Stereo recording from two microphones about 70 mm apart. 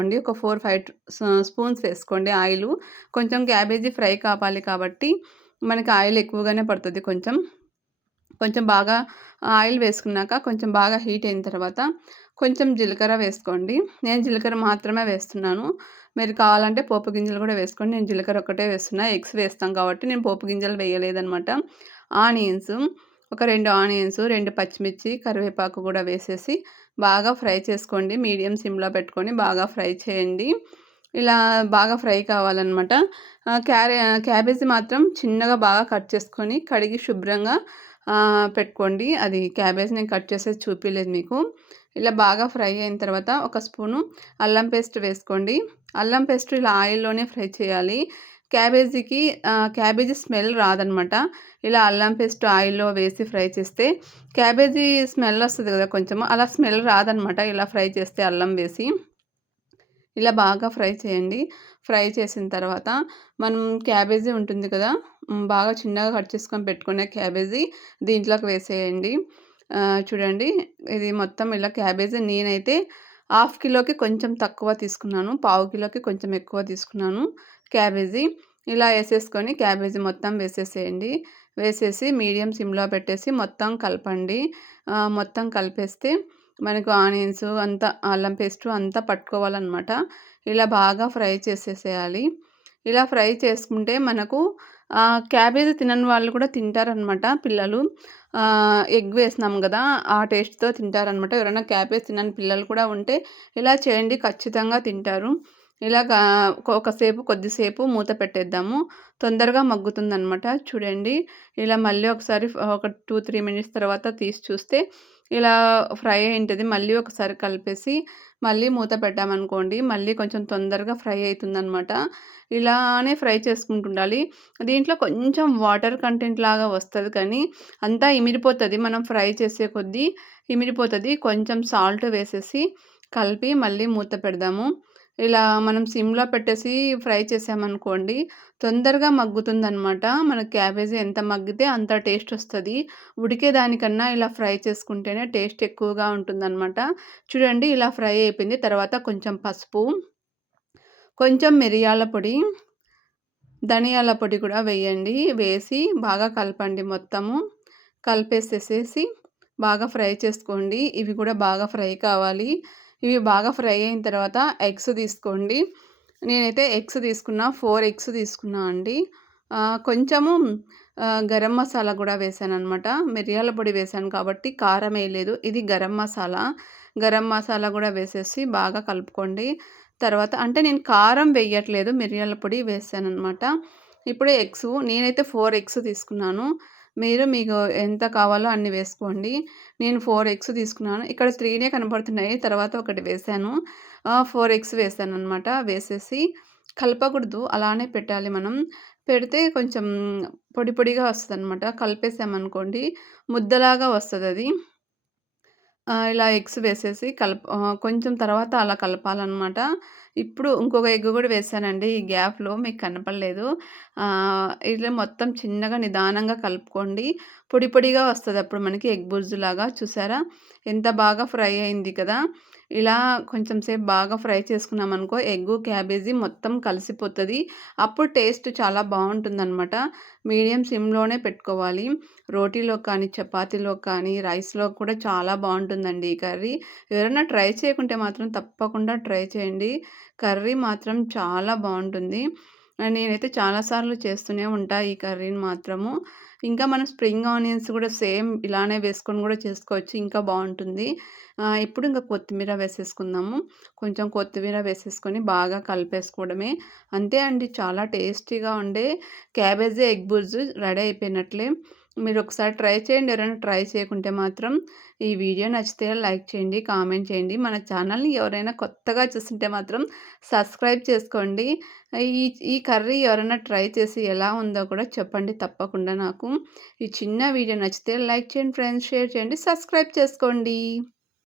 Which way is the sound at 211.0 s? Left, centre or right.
Right.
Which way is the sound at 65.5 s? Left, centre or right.
Right.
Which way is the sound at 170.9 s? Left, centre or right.
Right.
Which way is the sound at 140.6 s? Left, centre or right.
Right.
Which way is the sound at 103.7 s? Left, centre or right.
Right.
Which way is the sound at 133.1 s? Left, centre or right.
Right.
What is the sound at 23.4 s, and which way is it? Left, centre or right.
A woman's voice, right.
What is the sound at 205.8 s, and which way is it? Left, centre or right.
Speech, right.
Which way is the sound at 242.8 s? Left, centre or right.
Right.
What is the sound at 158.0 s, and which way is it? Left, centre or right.
A woman's voice, right.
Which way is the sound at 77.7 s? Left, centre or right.
Right.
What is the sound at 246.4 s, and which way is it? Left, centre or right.
Speech, right.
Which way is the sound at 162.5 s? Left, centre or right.
Right.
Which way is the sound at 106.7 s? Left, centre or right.
Right.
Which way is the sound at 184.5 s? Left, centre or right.
Right.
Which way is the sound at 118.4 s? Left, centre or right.
Right.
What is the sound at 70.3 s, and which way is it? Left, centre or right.
Speech, right.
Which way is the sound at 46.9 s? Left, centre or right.
Right.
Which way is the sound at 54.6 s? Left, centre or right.
Right.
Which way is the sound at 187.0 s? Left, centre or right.
Right.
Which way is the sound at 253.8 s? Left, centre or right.
Right.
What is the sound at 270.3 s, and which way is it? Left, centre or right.
Speech, right.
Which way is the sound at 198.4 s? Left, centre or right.
Right.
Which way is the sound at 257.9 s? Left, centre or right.
Right.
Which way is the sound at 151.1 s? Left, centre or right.
Right.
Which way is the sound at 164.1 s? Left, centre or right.
Right.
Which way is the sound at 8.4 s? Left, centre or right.
Right.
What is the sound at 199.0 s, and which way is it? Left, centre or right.
Speech, right.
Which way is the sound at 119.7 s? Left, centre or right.
Right.